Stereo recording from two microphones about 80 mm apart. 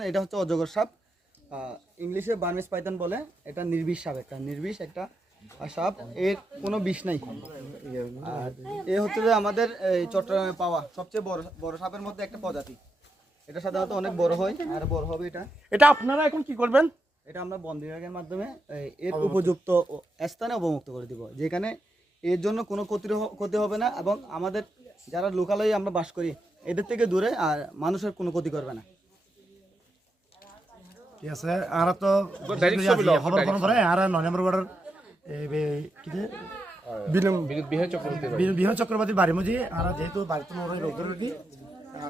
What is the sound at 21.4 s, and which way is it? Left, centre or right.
A man's voice, centre.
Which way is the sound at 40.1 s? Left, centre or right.
Right.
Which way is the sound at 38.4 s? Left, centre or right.
Right.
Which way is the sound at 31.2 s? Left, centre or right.
Centre.